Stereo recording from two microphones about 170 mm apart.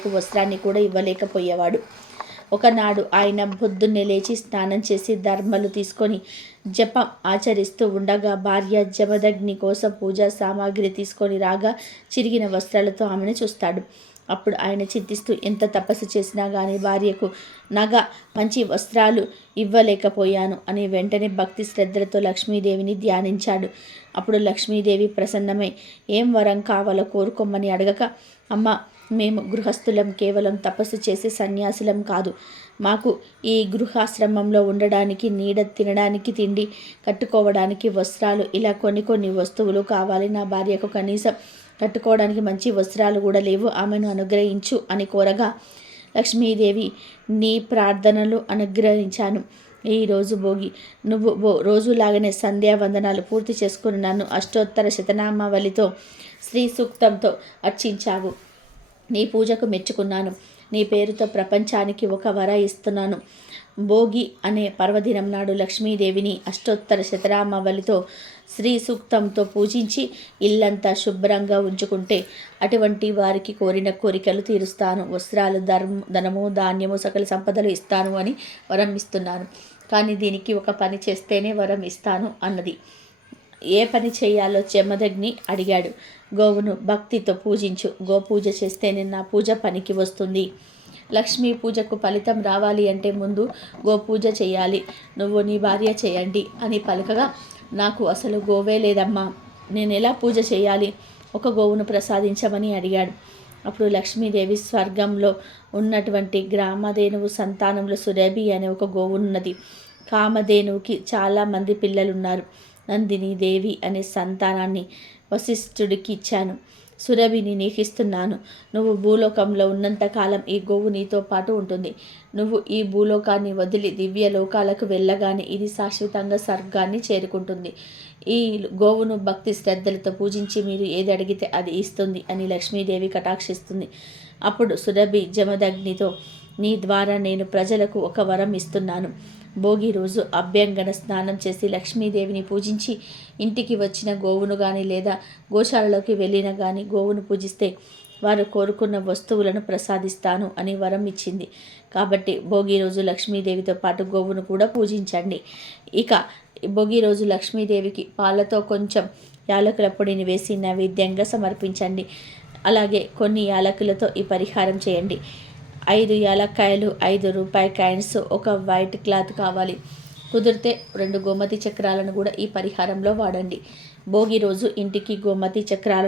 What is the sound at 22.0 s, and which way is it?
Speech, 35° right (ahead or behind).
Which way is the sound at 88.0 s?
30° right (ahead or behind).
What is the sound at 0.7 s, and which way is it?
A woman's voice, 40° right (ahead or behind).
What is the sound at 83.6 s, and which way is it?
A woman's voice, 35° right (ahead or behind).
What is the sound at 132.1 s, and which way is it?
A woman's voice, 35° right (ahead or behind).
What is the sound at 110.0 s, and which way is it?
A woman's voice, 35° right (ahead or behind).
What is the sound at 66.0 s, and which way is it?
A woman's voice, 35° right (ahead or behind).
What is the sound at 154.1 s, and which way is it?
A woman's voice, 30° right (ahead or behind).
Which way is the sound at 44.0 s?
35° right (ahead or behind).